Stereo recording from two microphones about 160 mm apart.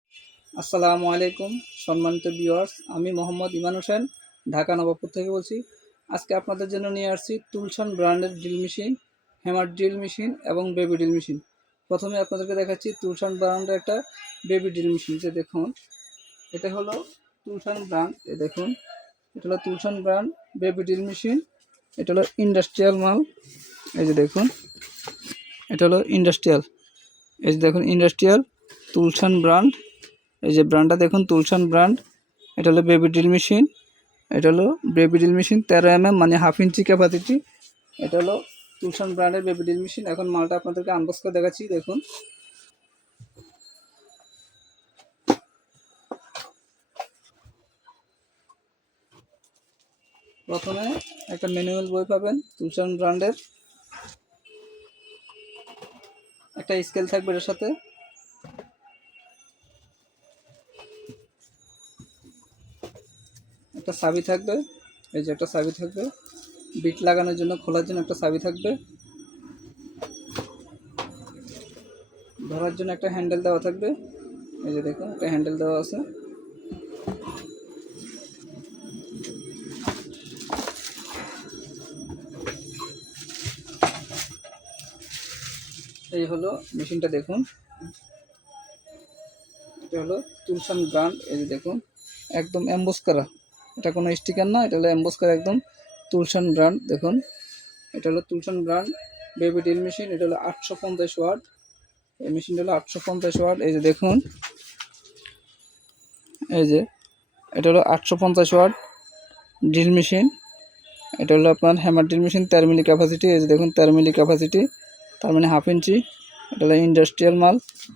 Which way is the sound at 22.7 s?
40° right (ahead or behind).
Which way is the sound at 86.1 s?
30° right (ahead or behind).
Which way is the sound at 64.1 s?
30° right (ahead or behind).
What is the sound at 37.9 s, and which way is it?
Speech, 35° right (ahead or behind).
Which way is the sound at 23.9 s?
50° right (ahead or behind).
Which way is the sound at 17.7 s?
40° right (ahead or behind).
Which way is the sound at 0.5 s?
30° right (ahead or behind).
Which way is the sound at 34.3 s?
55° right (ahead or behind).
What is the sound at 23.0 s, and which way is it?
Speech, 60° right (ahead or behind).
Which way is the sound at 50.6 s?
45° right (ahead or behind).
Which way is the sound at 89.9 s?
35° right (ahead or behind).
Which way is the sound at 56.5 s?
35° right (ahead or behind).